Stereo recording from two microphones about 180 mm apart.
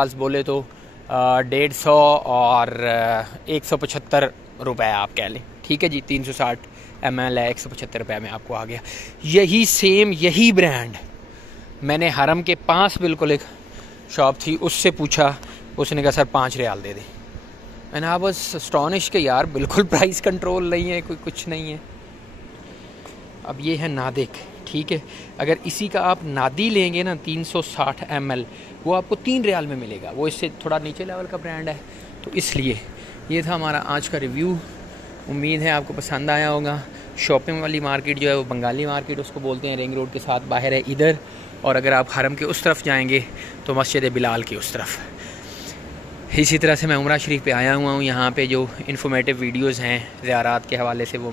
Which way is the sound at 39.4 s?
35° right (ahead or behind).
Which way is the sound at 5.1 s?
15° right (ahead or behind).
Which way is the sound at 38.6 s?
20° right (ahead or behind).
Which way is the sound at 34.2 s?
25° right (ahead or behind).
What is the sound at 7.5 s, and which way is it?
Speech, 20° right (ahead or behind).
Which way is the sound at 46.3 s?
5° right (ahead or behind).